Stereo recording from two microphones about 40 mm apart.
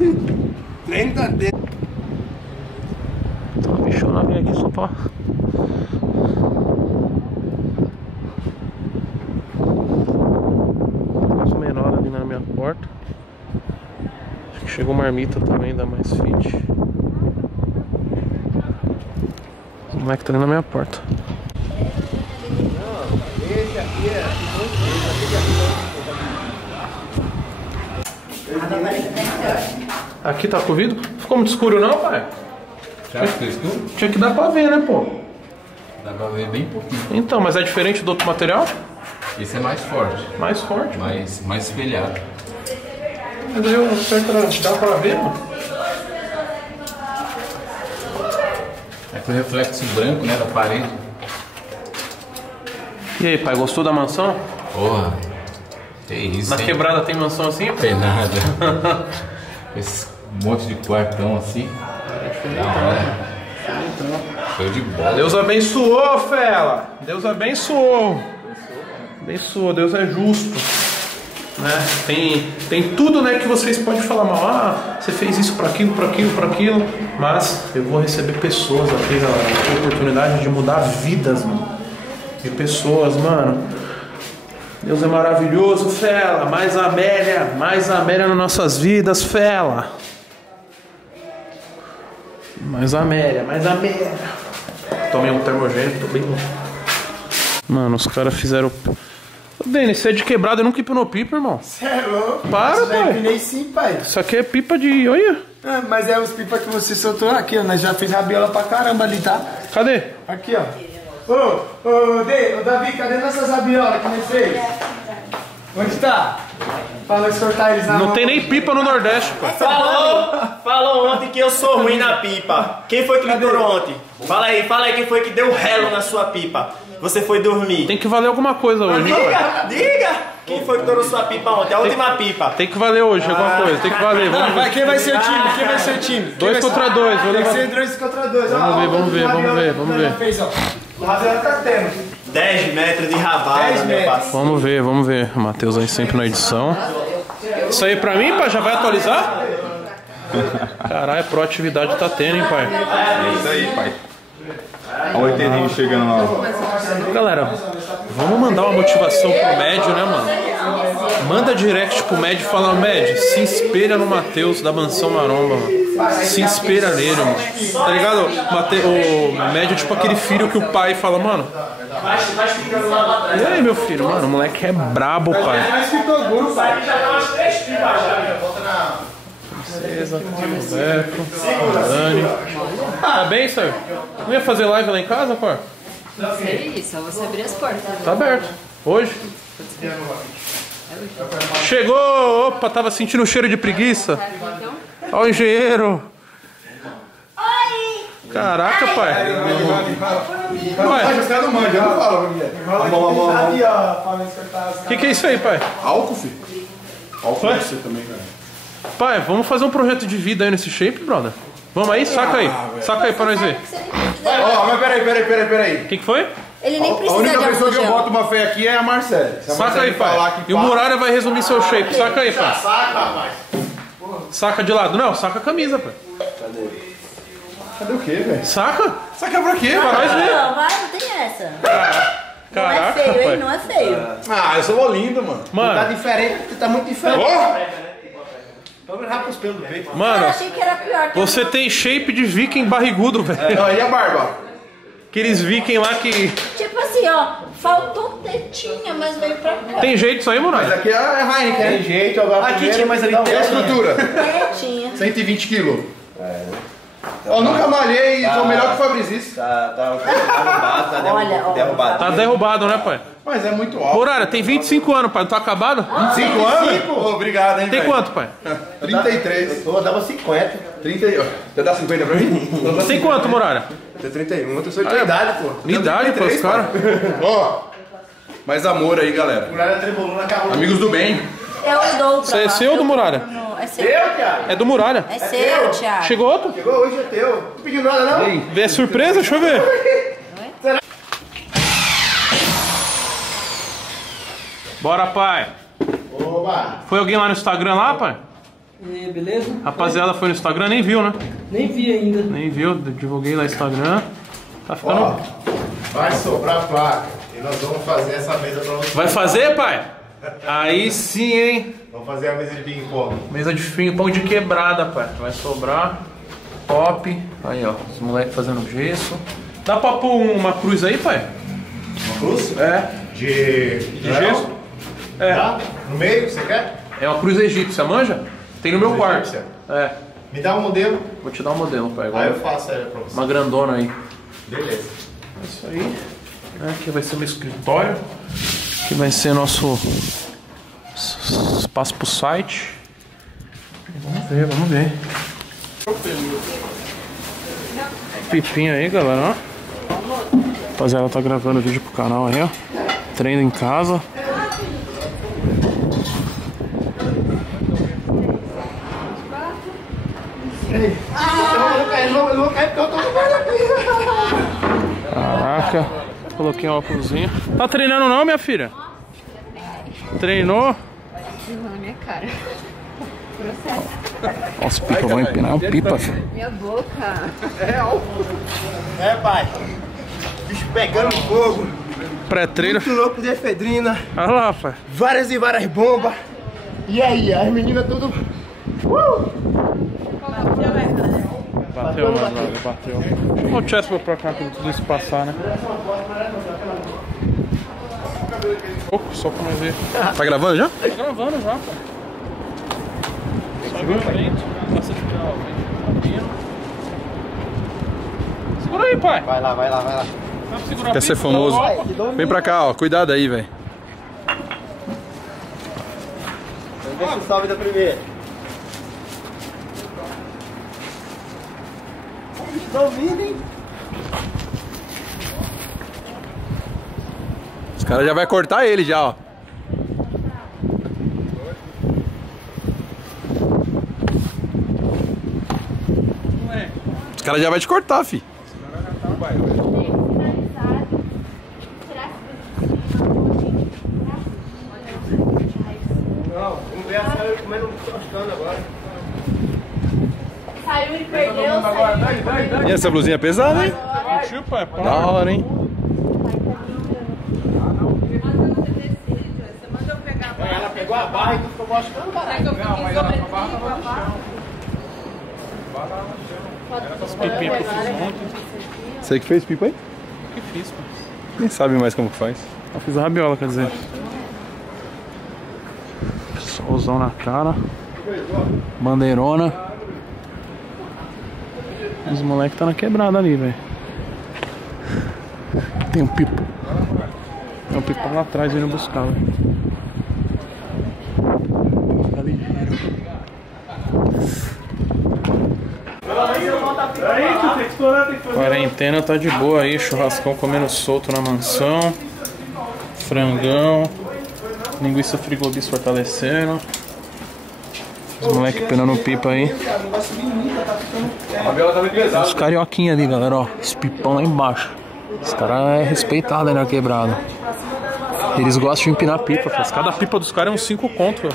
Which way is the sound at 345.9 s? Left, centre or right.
Centre.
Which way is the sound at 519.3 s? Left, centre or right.
Left.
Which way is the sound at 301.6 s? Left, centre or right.
Centre.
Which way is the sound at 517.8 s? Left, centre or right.
Left.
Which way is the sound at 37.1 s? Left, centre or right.
Centre.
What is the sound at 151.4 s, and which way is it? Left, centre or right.
Speech, centre.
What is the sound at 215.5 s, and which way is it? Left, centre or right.
A man's voice, left.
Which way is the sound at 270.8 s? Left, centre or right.
Left.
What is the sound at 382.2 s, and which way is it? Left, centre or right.
A man's voice, centre.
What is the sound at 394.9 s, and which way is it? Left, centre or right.
A man's voice, left.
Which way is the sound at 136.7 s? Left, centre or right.
Left.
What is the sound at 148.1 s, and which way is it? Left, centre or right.
Speech, right.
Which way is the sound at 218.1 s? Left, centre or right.
Left.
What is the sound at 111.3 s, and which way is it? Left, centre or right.
Speech, centre.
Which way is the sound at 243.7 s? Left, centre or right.
Left.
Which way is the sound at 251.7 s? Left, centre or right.
Right.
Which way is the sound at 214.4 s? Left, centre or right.
Centre.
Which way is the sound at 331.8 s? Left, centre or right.
Centre.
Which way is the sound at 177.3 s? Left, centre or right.
Centre.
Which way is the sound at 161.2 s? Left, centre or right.
Centre.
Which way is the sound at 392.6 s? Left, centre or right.
Left.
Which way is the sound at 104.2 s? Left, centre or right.
Right.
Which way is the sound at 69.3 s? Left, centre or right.
Right.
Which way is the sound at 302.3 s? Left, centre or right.
Centre.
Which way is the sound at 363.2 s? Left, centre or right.
Centre.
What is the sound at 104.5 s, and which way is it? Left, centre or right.
Speech, right.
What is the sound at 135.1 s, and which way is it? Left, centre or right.
A man's voice, centre.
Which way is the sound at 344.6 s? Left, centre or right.
Left.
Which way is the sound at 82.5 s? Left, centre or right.
Centre.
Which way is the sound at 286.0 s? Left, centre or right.
Right.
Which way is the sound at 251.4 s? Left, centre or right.
Centre.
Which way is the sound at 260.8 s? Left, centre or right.
Centre.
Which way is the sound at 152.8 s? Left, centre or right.
Centre.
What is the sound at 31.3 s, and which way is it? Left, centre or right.
Speech, right.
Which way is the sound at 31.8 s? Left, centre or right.
Centre.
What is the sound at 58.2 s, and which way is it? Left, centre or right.
Speech, right.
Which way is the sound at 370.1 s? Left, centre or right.
Centre.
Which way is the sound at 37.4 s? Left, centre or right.
Right.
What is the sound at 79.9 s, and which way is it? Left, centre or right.
Speech, centre.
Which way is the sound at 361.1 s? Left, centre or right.
Centre.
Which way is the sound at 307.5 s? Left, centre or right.
Centre.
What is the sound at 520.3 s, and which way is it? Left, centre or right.
Speech, centre.